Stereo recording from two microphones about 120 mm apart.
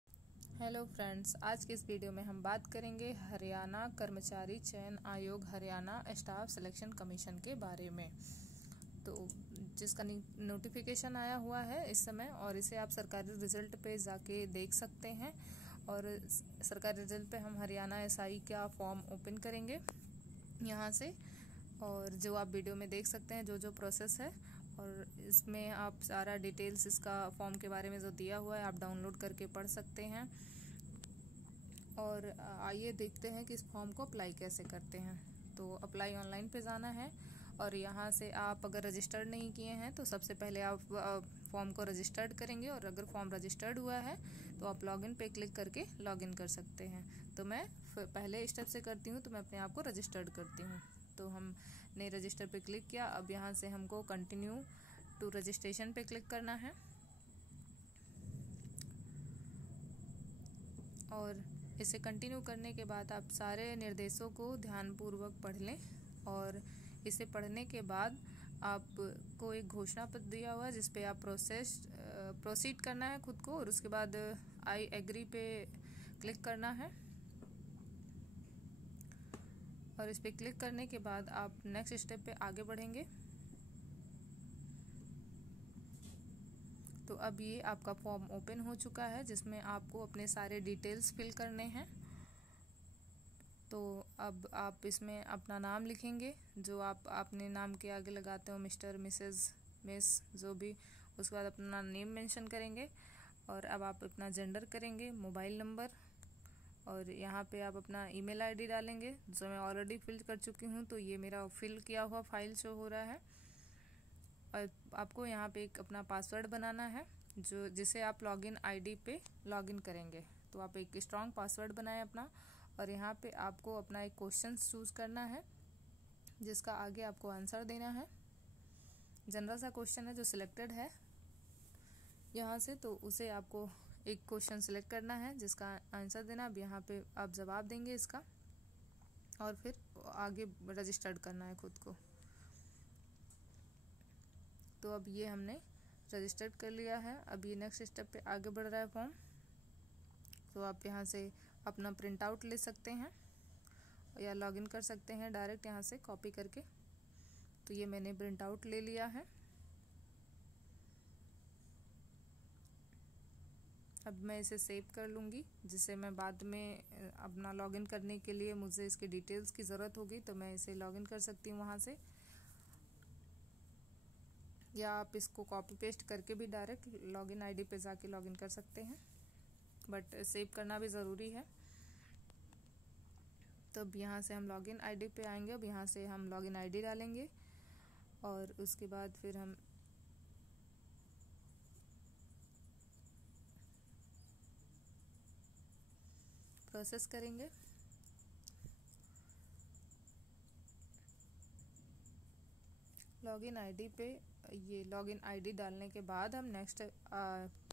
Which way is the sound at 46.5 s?
25° right (ahead or behind).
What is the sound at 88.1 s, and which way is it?
Speech, centre (ahead or behind).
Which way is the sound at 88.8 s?
20° right (ahead or behind).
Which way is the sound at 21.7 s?
25° right (ahead or behind).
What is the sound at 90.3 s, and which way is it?
A woman's voice, 30° right (ahead or behind).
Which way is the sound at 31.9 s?
25° right (ahead or behind).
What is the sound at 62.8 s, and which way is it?
Speech, 30° right (ahead or behind).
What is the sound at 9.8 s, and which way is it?
A woman's voice, 30° right (ahead or behind).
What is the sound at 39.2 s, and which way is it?
Speech, 5° left (ahead or behind).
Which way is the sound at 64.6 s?
5° right (ahead or behind).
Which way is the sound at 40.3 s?
25° right (ahead or behind).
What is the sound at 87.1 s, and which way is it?
Speech, 20° right (ahead or behind).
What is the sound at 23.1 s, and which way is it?
A woman's voice, 30° right (ahead or behind).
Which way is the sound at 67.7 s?
25° right (ahead or behind).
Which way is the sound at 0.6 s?
40° right (ahead or behind).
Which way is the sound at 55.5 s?
20° right (ahead or behind).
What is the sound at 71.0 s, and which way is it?
A woman's voice, 25° right (ahead or behind).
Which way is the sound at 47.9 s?
30° right (ahead or behind).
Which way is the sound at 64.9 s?
20° right (ahead or behind).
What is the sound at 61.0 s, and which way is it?
Speech, 25° right (ahead or behind).